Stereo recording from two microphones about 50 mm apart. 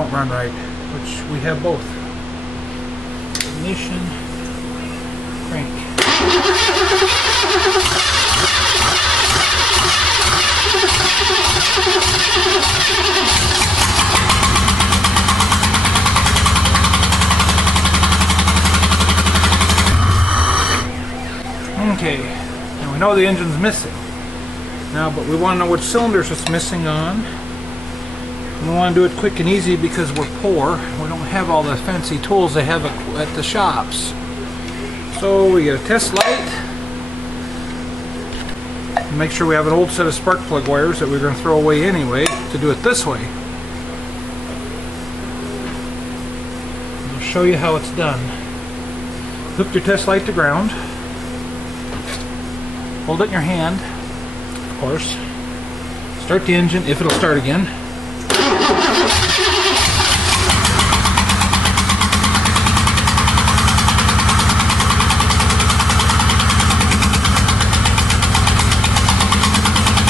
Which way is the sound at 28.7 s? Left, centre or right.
Centre.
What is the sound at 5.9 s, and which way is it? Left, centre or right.
Engine starting, centre.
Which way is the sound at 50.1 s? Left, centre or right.
Centre.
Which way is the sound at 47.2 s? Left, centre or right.
Left.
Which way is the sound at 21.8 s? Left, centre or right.
Centre.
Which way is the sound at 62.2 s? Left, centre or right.
Centre.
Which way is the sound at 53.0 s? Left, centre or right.
Centre.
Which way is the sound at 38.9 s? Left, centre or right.
Centre.